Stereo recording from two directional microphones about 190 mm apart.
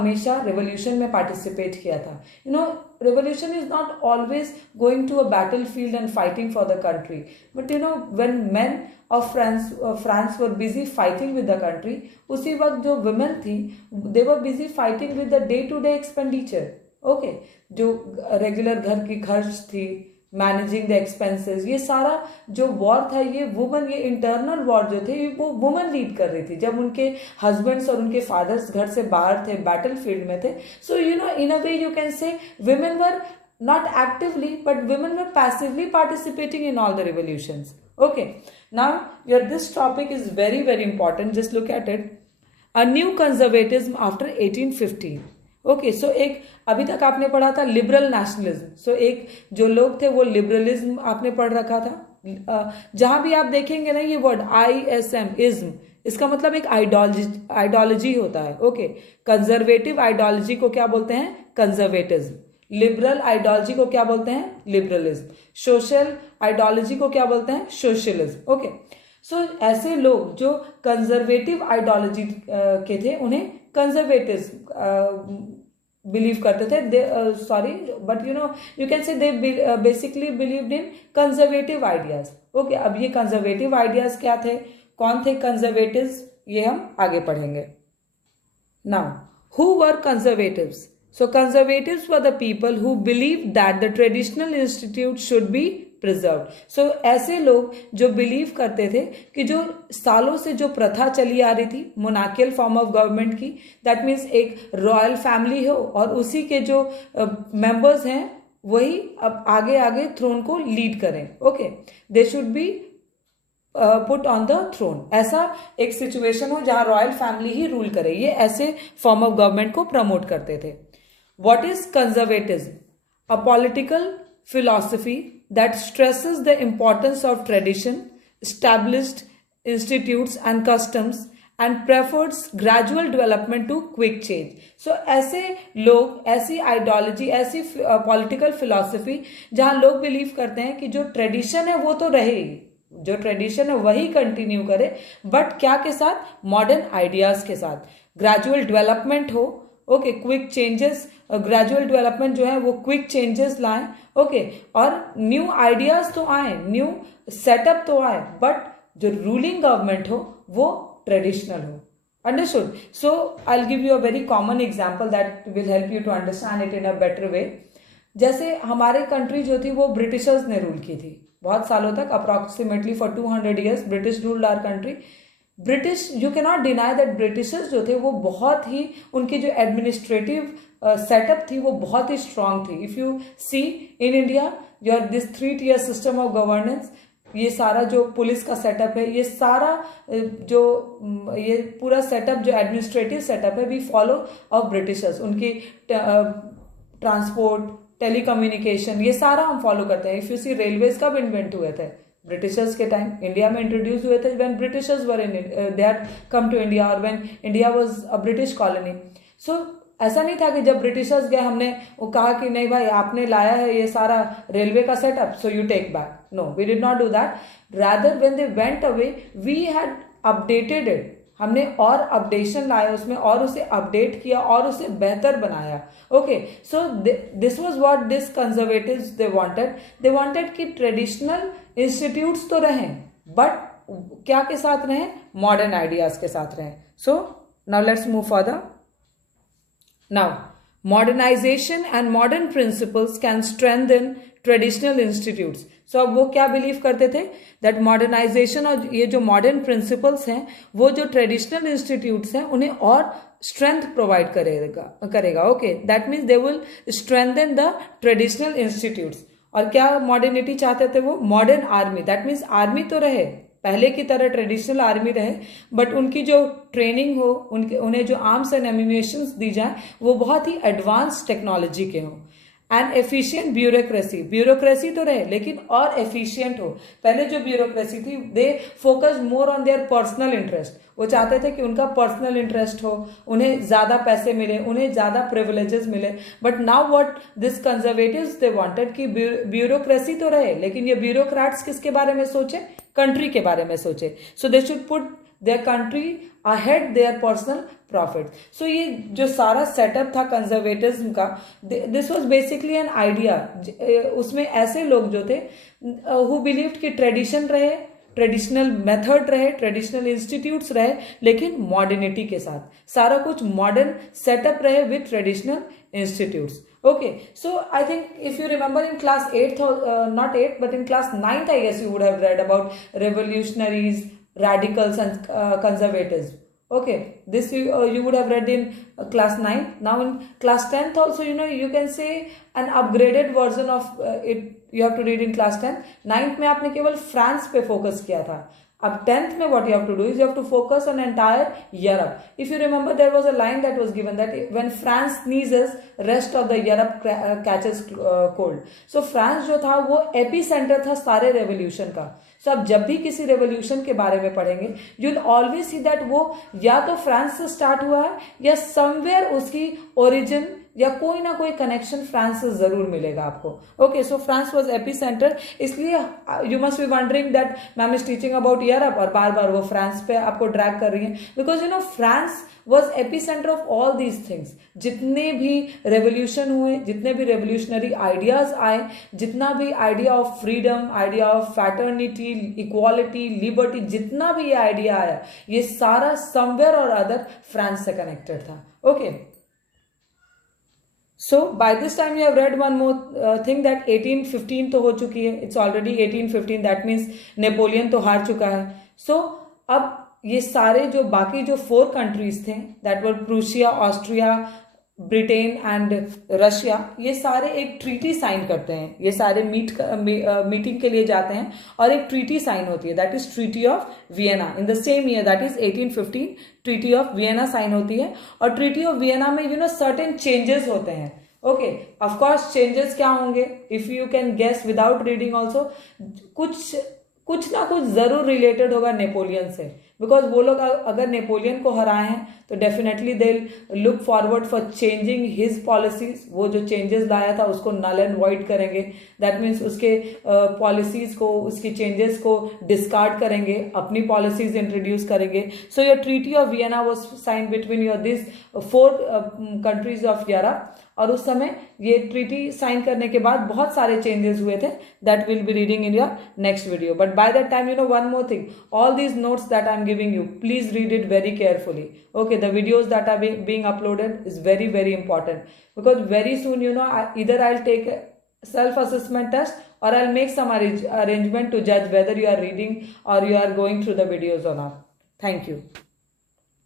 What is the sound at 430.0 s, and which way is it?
A woman's voice, 35° left (ahead or behind).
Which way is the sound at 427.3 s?
35° left (ahead or behind).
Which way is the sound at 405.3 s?
35° left (ahead or behind).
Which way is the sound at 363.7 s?
35° left (ahead or behind).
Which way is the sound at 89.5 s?
45° left (ahead or behind).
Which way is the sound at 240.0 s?
30° left (ahead or behind).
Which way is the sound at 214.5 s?
35° left (ahead or behind).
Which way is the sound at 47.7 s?
40° left (ahead or behind).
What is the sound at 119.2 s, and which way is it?
Speech, 35° left (ahead or behind).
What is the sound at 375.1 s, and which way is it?
A woman's voice, 40° left (ahead or behind).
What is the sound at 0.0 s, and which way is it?
Speech, 45° left (ahead or behind).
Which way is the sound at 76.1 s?
40° left (ahead or behind).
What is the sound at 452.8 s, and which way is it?
A woman's voice, 35° left (ahead or behind).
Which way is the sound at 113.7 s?
40° left (ahead or behind).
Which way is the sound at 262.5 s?
35° left (ahead or behind).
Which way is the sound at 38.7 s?
25° left (ahead or behind).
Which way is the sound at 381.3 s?
40° left (ahead or behind).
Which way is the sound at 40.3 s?
30° left (ahead or behind).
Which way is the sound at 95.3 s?
45° left (ahead or behind).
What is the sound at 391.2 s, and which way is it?
A woman's voice, 30° left (ahead or behind).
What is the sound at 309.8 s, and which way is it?
A woman's voice, 35° left (ahead or behind).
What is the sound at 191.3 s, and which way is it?
A woman's voice, 40° left (ahead or behind).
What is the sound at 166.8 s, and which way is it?
A woman's voice, 45° left (ahead or behind).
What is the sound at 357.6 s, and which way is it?
A woman's voice, 40° left (ahead or behind).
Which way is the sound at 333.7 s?
40° left (ahead or behind).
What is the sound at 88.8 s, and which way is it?
A woman's voice, 25° left (ahead or behind).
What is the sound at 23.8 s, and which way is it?
A woman's voice, 40° left (ahead or behind).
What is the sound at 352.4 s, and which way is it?
Speech, 40° left (ahead or behind).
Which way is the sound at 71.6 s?
35° left (ahead or behind).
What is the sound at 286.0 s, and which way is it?
A woman's voice, 40° left (ahead or behind).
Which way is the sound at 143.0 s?
40° left (ahead or behind).